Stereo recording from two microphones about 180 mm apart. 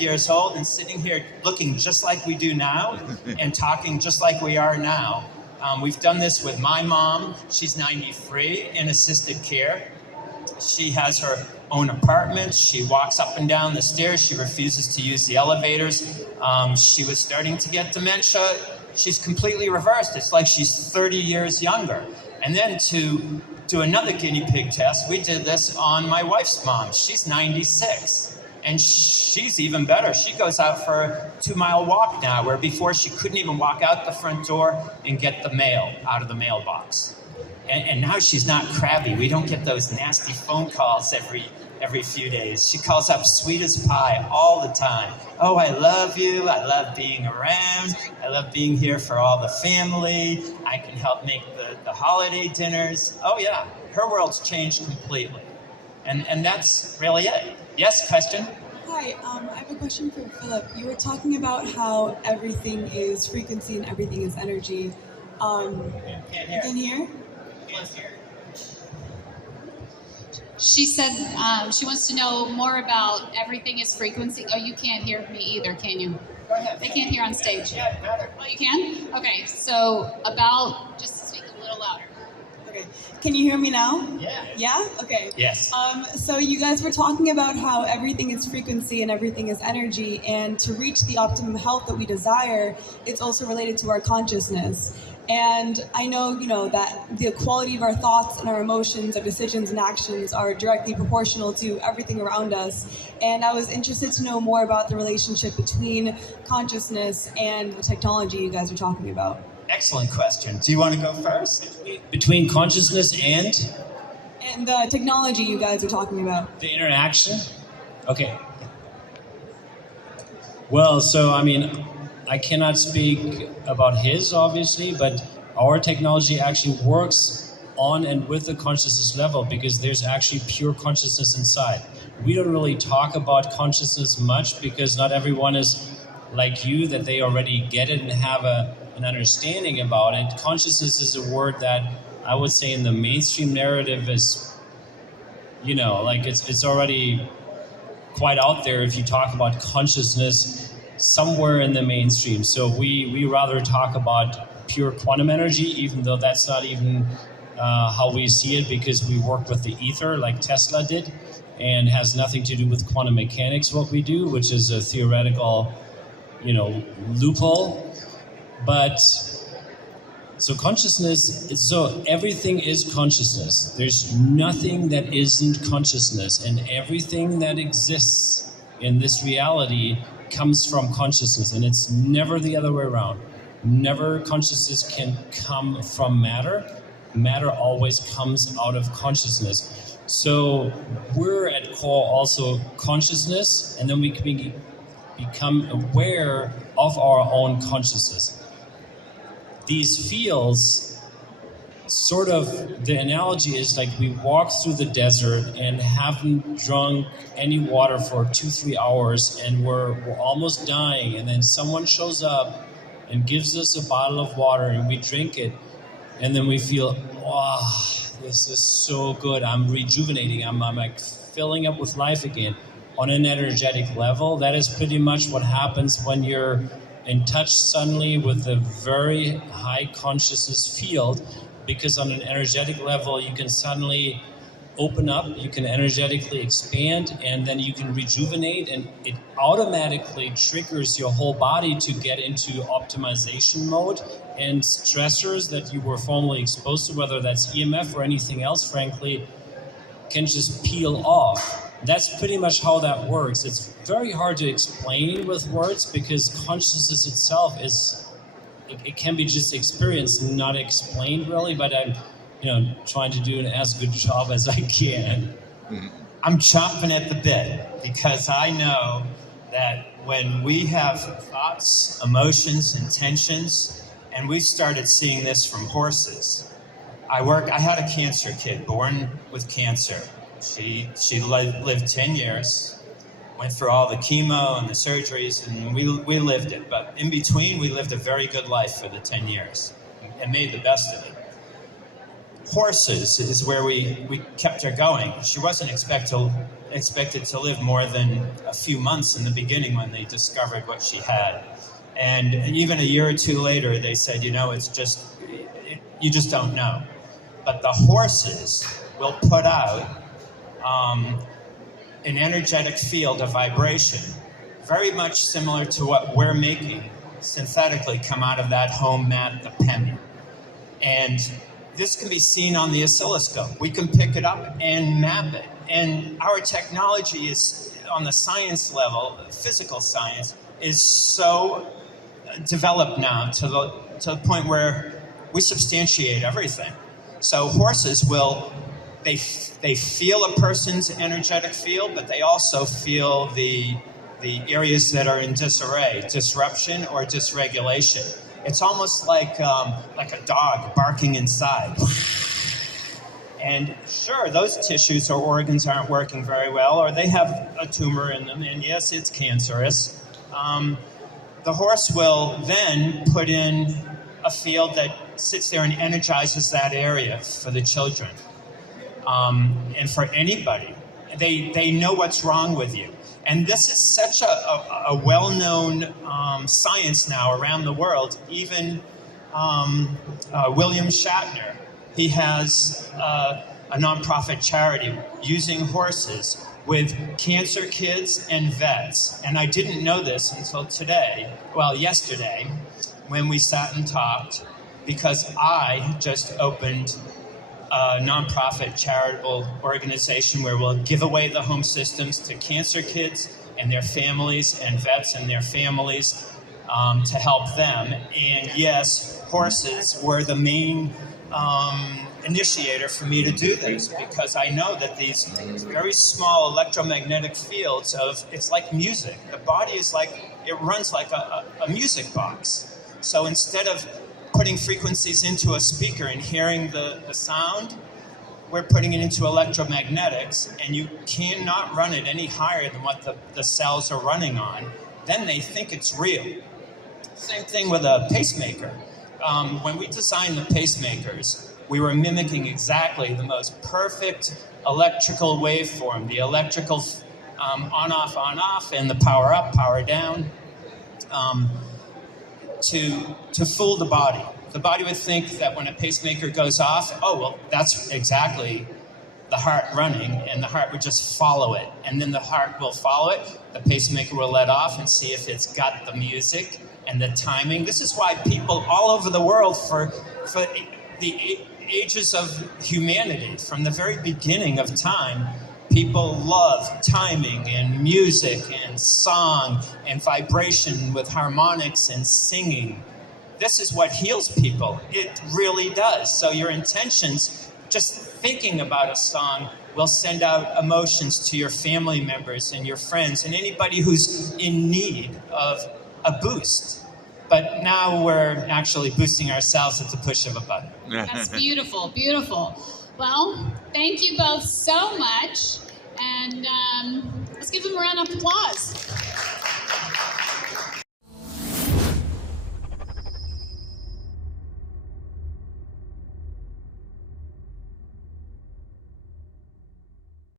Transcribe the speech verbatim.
years old and sitting here looking just like we do now and talking just like we are now. Um, we've done this with my mom. She's ninety-three in assisted care. She has her own apartment. She walks up and down the stairs. She refuses to use the elevators. Um, she was starting to get dementia. She's completely reversed. It's like she's thirty years younger. And then to do another guinea pig test, we did this on my wife's mom. She's ninety-six. And she's even better. She goes out for a two-mile walk now, where before she couldn't even walk out the front door and get the mail out of the mailbox. And, and now she's not crabby. We don't get those nasty phone calls every every few days. She calls up sweet as pie all the time. Oh, I love you. I love being around. I love being here for all the family. I can help make the, the holiday dinners. Oh, yeah. Her world's changed completely. And, and that's really it. Yes, question? Hi, um, I have a question for Philip. You were talking about how everything is frequency and everything is energy. Um, Can't hear. You can hear? Can't hear. She said um, she wants to know more about everything is frequency. Oh, you can't hear me either, can you? Go ahead. They can't hear on stage. Yeah, better. Oh, you can? Okay, so about, just speak a little louder. Okay. Can you hear me now? Yeah. Yeah? Okay. Yes. Um, so you guys were talking about how everything is frequency and everything is energy, and to reach the optimum health that we desire, it's also related to our consciousness. And I know, you know, that the quality of our thoughts and our emotions, our decisions and actions are directly proportional to everything around us. And I was interested to know more about the relationship between consciousness and the technology you guys are talking about. Excellent question. Do you want to go first? Between consciousness and? And the technology you guys are talking about. The interaction? Okay. Well, so, I mean, I cannot speak about his, obviously, but our technology actually works on and with the consciousness level because there's actually pure consciousness inside. We don't really talk about consciousness much because not everyone is like you, that they already get it and have a an understanding about it. Consciousness is a word that I would say in the mainstream narrative is, you know, like it's it's already quite out there if you talk about consciousness somewhere in the mainstream. So we, we rather talk about pure quantum energy, even though that's not even uh, how we see it, because we work with the ether like Tesla did, and has nothing to do with quantum mechanics, what we do, which is a theoretical, you know, loophole. But so consciousness, so everything is consciousness. There's nothing that isn't consciousness, and everything that exists in this reality comes from consciousness, and it's never the other way around. Never consciousness can come from matter. Matter always comes out of consciousness. So we're at core also consciousness, and then we can be, become aware of our own consciousness. These fields, sort of, the analogy is like we walk through the desert and haven't drunk any water for two, three hours, and we're, we're almost dying, and then someone shows up and gives us a bottle of water, and we drink it, and then we feel, wow, this is so good, I'm rejuvenating, I'm, I'm like filling up with life again. On an energetic level, that is pretty much what happens when you're in touch suddenly with a very high consciousness field, because on an energetic level you can suddenly open up, you can energetically expand, and then you can rejuvenate, and it automatically triggers your whole body to get into optimization mode, and stressors that you were formerly exposed to, whether that's E M F or anything else, frankly, can just peel off. That's pretty much how that works. It's very hard to explain with words because consciousness itself is, it, it can be just experienced, not explained really, but I'm, you know, trying to do an as good job as I can. I'm chomping at the bit because I know that when we have thoughts, emotions, intentions, And we started seeing this from horses. I work, I had a cancer kid, born with cancer. She, she lived, lived ten years, went through all the chemo and the surgeries, and we, we lived it. But in between, we lived a very good life for the ten years and made the best of it. Horses is where we, we kept her going. She wasn't expect to, expected to live more than a few months in the beginning when they discovered what she had. And even a year or two later, they said, you know, it's just, it, you just don't know. But the horses will put out um, an energetic field of vibration, very much similar to what we're making synthetically come out of that home mat, the P E M I. And this can be seen on the oscilloscope. We can pick it up and map it. And our technology is, on the science level, physical science, is so developed now to the, to the point where we substantiate everything. So horses will, they, they feel a person's energetic field, but they also feel the, the areas that are in disarray, disruption or dysregulation. It's almost like, um, like a dog barking inside. And sure, those tissues or organs aren't working very well, or they have a tumor in them, and yes, it's cancerous. Um, the horse will then put in a field that sits there and energizes that area for the children. Um, and for anybody, they, they know what's wrong with you. And this is such a, a, a well-known um, science now around the world. Even um, uh, William Shatner, he has uh, a nonprofit charity using horses with cancer kids and vets. And I didn't know this until today, well, yesterday, when we sat and talked, because I just opened a nonprofit charitable organization where we'll give away the home systems to cancer kids and their families and vets and their families um, to help them. And yes, horses were the main um, initiator for me to do this, because I know that these very small electromagnetic fields of, it's like music. The body is like, it runs like a, a, a music box. So instead of putting frequencies into a speaker and hearing the, the sound, we're putting it into electromagnetics, and you cannot run it any higher than what the, the cells are running on. Then they think it's real. Same thing with a pacemaker. Um, when we designed the pacemakers, we were mimicking exactly the most perfect electrical waveform, the electrical um, on-off, on-off, and the power up, power down, um, to, to fool the body. The body would think that when a pacemaker goes off, oh, well, that's exactly the heart running, and the heart would just follow it. And then the heart will follow it, the pacemaker will let off and see if it's got the music and the timing. This is why people all over the world, for, for the ages of humanity, from the very beginning of time, people love timing and music and song and vibration with harmonics and singing. This is what heals people. It really does. So your intentions, just thinking about a song, will send out emotions to your family members and your friends and anybody who's in need of a boost. But now we're actually boosting ourselves at the push of a button. That's beautiful, beautiful. Well, thank you both so much. And um, let's give them a round of applause.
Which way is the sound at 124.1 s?
25° left (ahead or behind).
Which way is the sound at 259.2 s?
30° left (ahead or behind).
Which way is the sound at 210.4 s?
30° left (ahead or behind).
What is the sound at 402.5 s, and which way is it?
A man's voice, 30° left (ahead or behind).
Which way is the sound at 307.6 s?
30° left (ahead or behind).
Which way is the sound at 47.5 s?
30° left (ahead or behind).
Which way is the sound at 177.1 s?
25° left (ahead or behind).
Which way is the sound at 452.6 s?
25° left (ahead or behind).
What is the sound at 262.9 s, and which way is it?
Speech, 25° left (ahead or behind).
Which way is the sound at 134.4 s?
30° left (ahead or behind).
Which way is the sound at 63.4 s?
10° left (ahead or behind).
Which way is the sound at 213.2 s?
25° left (ahead or behind).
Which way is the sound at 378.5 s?
25° left (ahead or behind).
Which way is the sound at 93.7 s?
25° left (ahead or behind).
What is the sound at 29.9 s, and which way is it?
A man's voice, 30° left (ahead or behind).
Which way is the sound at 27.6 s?
30° left (ahead or behind).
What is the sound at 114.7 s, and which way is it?
A man's voice, 30° left (ahead or behind).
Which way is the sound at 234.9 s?
25° left (ahead or behind).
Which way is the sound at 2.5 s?
10° left (ahead or behind).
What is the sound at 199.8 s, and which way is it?
Speech, 25° left (ahead or behind).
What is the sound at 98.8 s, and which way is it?
Speech, 10° left (ahead or behind).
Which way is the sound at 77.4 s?
25° left (ahead or behind).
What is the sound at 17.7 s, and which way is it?
A man's voice, 30° left (ahead or behind).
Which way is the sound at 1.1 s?
30° left (ahead or behind).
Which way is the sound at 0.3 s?
10° left (ahead or behind).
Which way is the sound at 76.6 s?
10° left (ahead or behind).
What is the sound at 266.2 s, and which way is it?
A man's voice, 30° left (ahead or behind).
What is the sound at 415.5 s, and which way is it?
A man's voice, 30° left (ahead or behind).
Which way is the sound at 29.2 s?
10° left (ahead or behind).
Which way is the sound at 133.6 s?
15° left (ahead or behind).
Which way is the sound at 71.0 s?
25° left (ahead or behind).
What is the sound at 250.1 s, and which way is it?
A man's voice, 25° left (ahead or behind).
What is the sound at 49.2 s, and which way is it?
Speech, 10° left (ahead or behind).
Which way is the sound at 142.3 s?
30° left (ahead or behind).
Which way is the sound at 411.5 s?
25° left (ahead or behind).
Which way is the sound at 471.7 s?
25° left (ahead or behind).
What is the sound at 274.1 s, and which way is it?
Speech, 30° left (ahead or behind).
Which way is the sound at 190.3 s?
25° left (ahead or behind).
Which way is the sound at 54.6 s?
10° left (ahead or behind).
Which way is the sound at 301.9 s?
30° left (ahead or behind).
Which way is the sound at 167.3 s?
30° left (ahead or behind).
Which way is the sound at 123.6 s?
15° left (ahead or behind).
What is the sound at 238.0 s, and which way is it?
A man's voice, 25° left (ahead or behind).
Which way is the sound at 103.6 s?
10° left (ahead or behind).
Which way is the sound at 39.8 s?
10° left (ahead or behind).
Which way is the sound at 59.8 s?
30° left (ahead or behind).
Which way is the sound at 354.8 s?
30° left (ahead or behind).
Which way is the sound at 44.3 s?
10° left (ahead or behind).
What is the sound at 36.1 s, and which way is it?
A man's voice, 30° left (ahead or behind).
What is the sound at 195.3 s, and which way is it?
Speech, 30° left (ahead or behind).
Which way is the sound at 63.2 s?
30° left (ahead or behind).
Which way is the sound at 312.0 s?
30° left (ahead or behind).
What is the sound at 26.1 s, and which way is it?
A man's voice, 30° left (ahead or behind).